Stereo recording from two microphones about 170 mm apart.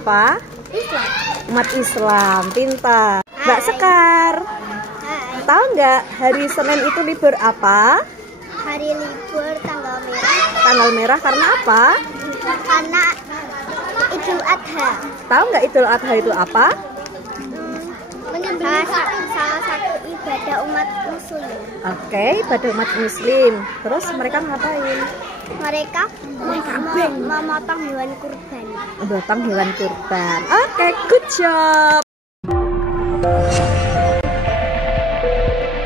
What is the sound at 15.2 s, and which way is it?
Speech, 15° right (ahead or behind).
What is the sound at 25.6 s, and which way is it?
A child's voice, 10° right (ahead or behind).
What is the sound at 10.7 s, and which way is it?
A child's voice, 20° right (ahead or behind).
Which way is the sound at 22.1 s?
15° right (ahead or behind).